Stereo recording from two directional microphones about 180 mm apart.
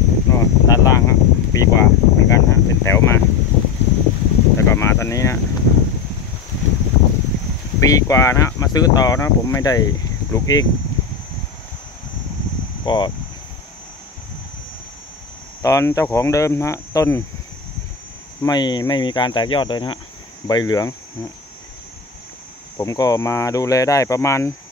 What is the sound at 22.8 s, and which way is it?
Speech, 20° left (ahead or behind).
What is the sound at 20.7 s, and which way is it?
Cricket, 20° left (ahead or behind).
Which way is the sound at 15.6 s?
15° left (ahead or behind).